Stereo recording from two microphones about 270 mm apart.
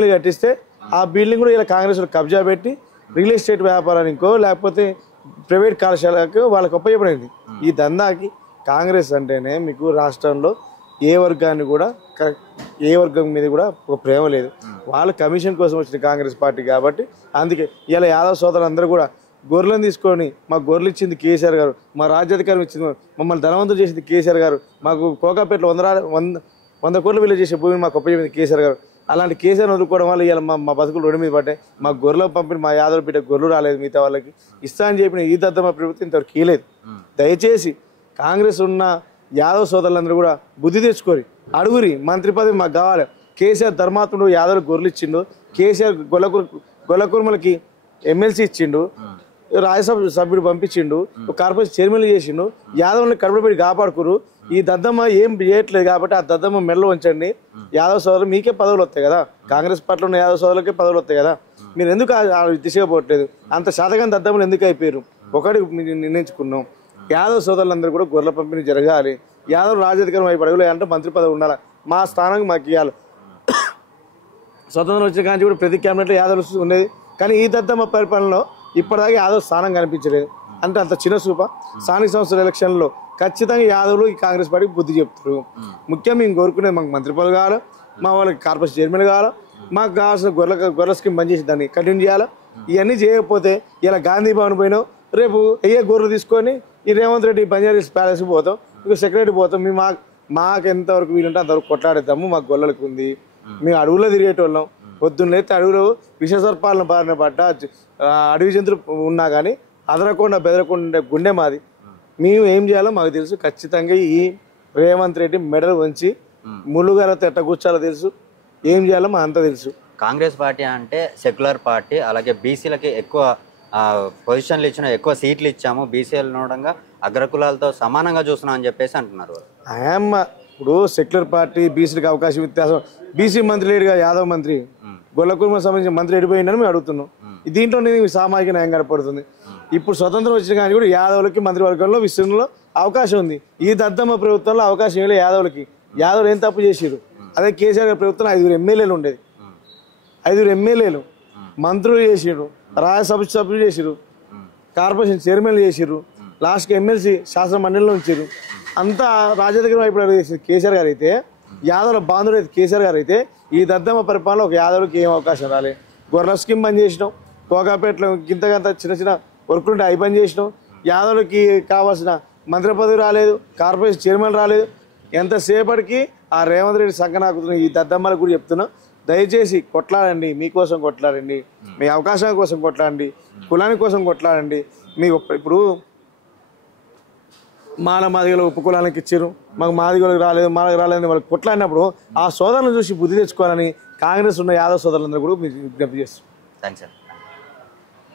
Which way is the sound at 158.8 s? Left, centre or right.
Left.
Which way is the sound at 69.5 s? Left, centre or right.
Left.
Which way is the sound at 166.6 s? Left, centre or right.
Left.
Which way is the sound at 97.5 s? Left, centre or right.
Left.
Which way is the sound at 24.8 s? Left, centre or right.
Left.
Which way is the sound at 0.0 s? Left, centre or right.
Left.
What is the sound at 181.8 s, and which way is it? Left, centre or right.
A man's voice, left.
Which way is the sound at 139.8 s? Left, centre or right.
Left.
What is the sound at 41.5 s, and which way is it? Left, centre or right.
A man's voice, left.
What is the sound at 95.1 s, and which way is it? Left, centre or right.
A man's voice, left.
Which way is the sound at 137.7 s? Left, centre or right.
Left.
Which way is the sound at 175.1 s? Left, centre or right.
Left.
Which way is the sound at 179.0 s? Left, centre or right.
Left.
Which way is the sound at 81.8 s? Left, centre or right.
Left.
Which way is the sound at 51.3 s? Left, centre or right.
Left.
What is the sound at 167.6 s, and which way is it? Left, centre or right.
A man's voice, left.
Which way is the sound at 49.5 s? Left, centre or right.
Left.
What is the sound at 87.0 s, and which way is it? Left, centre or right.
Speech, left.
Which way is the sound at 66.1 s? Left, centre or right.
Left.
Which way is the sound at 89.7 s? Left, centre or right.
Left.